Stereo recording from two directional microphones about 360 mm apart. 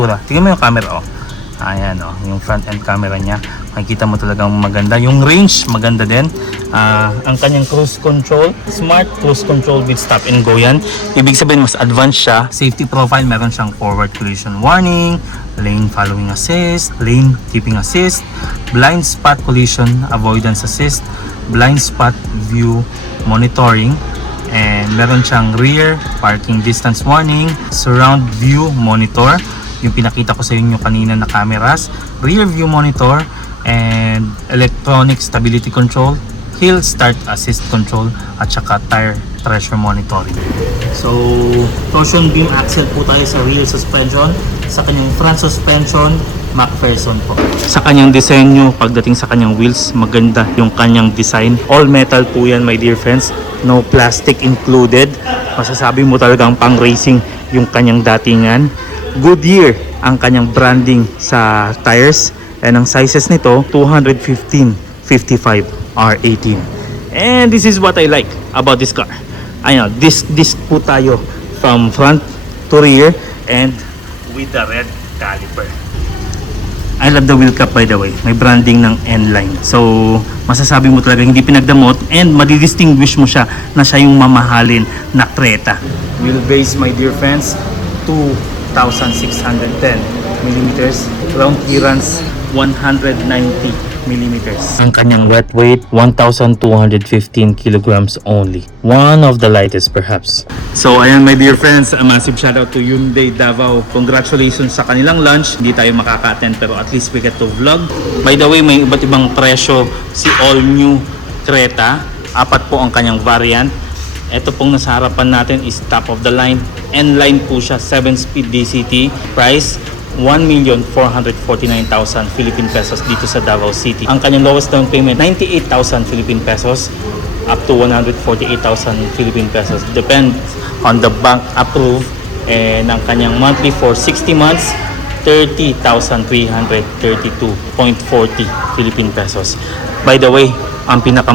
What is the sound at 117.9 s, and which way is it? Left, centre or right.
A man's voice, centre.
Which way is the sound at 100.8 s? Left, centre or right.
Centre.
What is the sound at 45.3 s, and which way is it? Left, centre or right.
Speech, centre.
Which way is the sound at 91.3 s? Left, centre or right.
Centre.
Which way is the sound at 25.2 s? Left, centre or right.
Centre.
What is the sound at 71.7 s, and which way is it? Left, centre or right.
A man's voice, centre.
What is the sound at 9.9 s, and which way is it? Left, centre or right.
Speech, left.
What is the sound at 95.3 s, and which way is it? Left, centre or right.
A man's voice, centre.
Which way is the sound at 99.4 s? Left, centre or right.
Centre.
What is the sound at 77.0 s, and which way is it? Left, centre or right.
A man's voice, centre.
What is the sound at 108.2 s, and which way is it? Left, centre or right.
A man's voice, centre.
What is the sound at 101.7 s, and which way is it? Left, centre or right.
A man's voice, centre.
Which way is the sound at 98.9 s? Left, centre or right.
Centre.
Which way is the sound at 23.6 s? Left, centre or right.
Centre.